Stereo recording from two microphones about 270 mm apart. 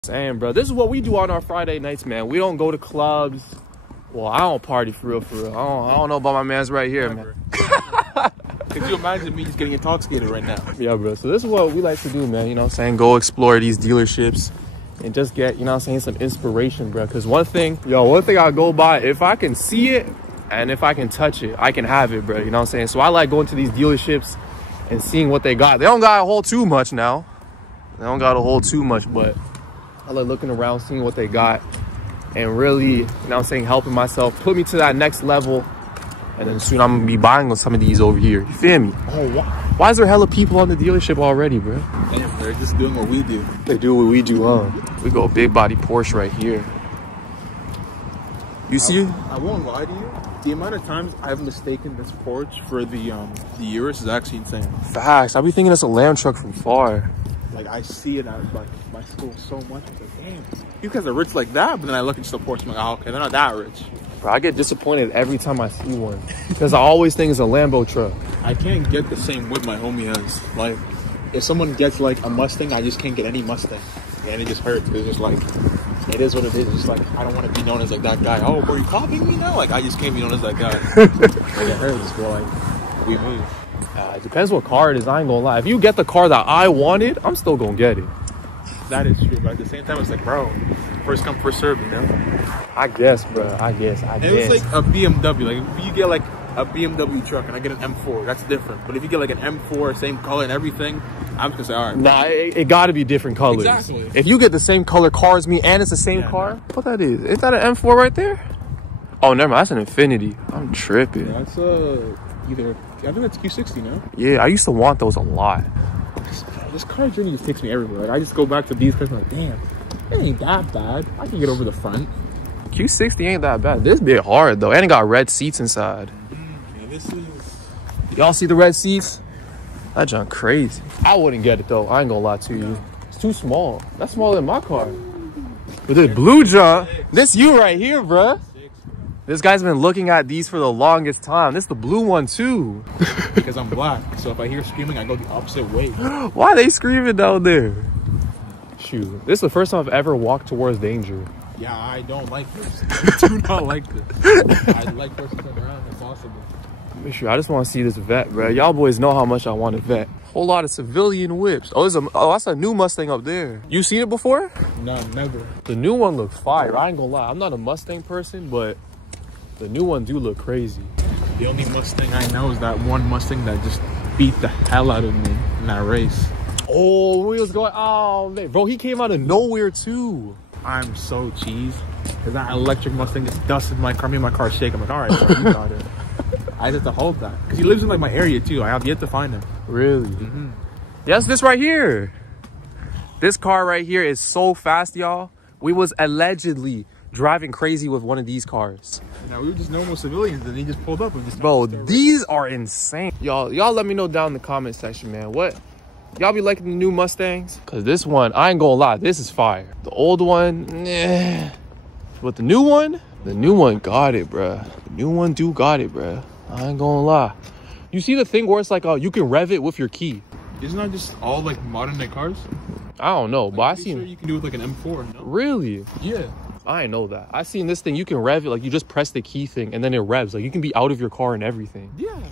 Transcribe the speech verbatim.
Saying, bro, this is what we do on our Friday nights, man. We don't go to clubs. Well, I don't party for real, for real. I don't, I don't know about my man's right here, Never. man. Could you imagine me just getting intoxicated right now? Yeah, bro. So this is what we like to do, man. You know what I'm saying? Go explore these dealerships and just get, you know what I'm saying, some inspiration, bro. Because one thing, yo, one thing I go by, if I can see it and if I can touch it, I can have it, bro. You know what I'm saying? So I like going to these dealerships and seeing what they got. They don't got a whole too much now. They don't got a whole too much, but I like looking around, seeing what they got, and really, you know what I'm saying, helping myself, put me to that next level. And then soon I'm gonna be buying some of these over here. You feel me? Oh, why, why is there hella people on the dealership already, bro? Damn, they're just doing what we do. They do what we do, huh? We go big body Porsche right here. You see? I, I won't lie to you. The amount of times I've mistaken this Porsche for the um the Urus is actually insane. Facts. I be thinking it's a Lamb truck from far. Like, I see it at like my school so much. I'm like, damn, you guys are rich like that. But then I look into the Porsche, I'm like, oh, okay, they're not that rich. Bro, I get disappointed every time I see one because I always think it's a Lambo truck. I can't get the same whip my homie has. Like, if someone gets like a Mustang, I just can't get any Mustang, and it just hurts. It's just like, it is what it is. It's just like, I don't want to be known as like that guy. Oh, were you copying me now? Like, I just can't be known as that guy. Like, it hurts, bro. Like, we move. Uh, it depends what car it is. I ain't gonna lie. If you get the car that I wanted, I'm still gonna get it. That is true, but at the same time, it's like, bro, first come, first serve, you know? I guess, bro. I guess. I and guess. It's like a B M W. Like, if you get like a B M W truck and I get an M four, that's different. But if you get like an M four, same color and everything, I'm just gonna say, all right. Nah, it, it gotta be different colors. Exactly. If you get the same color car as me and it's the same yeah, car, no. What that is? Is that an M four right there? Oh, never mind. That's an Infiniti. I'm tripping. Yeah, that's uh, either. I think that's Q sixty now. Yeah, I used to want those a lot. This, this car journey just takes me everywhere. Like, I just go back to these cars and I'm like, damn, it ain't that bad. I can get over the front. Q sixty ain't that bad. This bit hard though, and it got red seats inside. Yeah, this is. Y'all see the red seats? That junk crazy. I wouldn't get it though. I ain't gonna lie to you. It's too small. That's smaller than my car. But this blue junk, this you right here, bruh. This guy's been looking at these for the longest time. This is the blue one too. Because I'm black, so if I hear screaming, I go the opposite way. Why are they screaming down there? Shoot, this is the first time I've ever walked towards danger. Yeah, I don't like this. I do not like this. I'd like for us to turn around if possible. Sure, I just want to see this vet, bro. Y'all boys know how much I want a vet. Whole lot of civilian whips. Oh, there's a, oh, that's a new Mustang up there. You seen it before? No, never. The new one looks fire. I ain't gonna lie. I'm not a Mustang person, but the new one do look crazy. The only Mustang I know is that one Mustang that just beat the hell out of me in that race. Oh, we was going, oh man, bro, he came out of nowhere too. I'm so cheesed because that electric Mustang just dusted my car, made my car shake. I'm like, all right, bro, you got it. I just have to hold that because he lives in like my area too. I have yet to find him. Really? Mm-hmm. Yes, this right here. This car right here is so fast, y'all. We was allegedly driving crazy with one of these cars. Now we were just normal civilians, and he just pulled up and just. Bro, these are insane. Y'all, y'all let me know down in the comment section, man. What? Y'all be liking the new Mustangs? Cause this one, I ain't gonna lie, this is fire. The old one, nah. But the new one, the new one got it, bruh. The new one do got it, bruh. I ain't gonna lie. You see the thing where it's like, oh, you can rev it with your key. Isn't that just all like modern day cars? I don't know, like, but I seen sure you can do it with like an M four. No? Really? Yeah. I didn't know that. I seen this thing, you can rev it, like you just press the key thing and then it revs. Like you can be out of your car and everything. Yeah.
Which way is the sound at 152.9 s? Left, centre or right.
Centre.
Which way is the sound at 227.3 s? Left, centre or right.
Centre.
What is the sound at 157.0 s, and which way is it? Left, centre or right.
Speech, centre.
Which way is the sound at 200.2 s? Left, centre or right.
Centre.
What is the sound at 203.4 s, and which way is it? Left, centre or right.
Speech, centre.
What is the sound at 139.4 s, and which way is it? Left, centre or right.
Speech, centre.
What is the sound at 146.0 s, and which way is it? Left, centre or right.
Speech, centre.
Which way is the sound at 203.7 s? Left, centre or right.
Centre.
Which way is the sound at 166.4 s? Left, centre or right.
Centre.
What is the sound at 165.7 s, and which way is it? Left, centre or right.
Speech, centre.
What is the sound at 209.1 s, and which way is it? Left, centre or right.
Speech, centre.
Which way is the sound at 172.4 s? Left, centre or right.
Centre.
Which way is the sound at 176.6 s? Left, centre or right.
Left.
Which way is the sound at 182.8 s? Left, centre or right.
Centre.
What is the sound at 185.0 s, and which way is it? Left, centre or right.
Speech, centre.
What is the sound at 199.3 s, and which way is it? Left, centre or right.
Speech, left.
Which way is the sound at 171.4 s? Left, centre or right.
Right.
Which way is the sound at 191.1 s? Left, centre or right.
Centre.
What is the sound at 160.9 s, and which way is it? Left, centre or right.
Speech, centre.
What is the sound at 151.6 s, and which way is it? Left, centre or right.
Speech, centre.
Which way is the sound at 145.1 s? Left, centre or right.
Left.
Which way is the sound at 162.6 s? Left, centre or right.
Centre.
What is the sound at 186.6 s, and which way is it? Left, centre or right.
Speech, centre.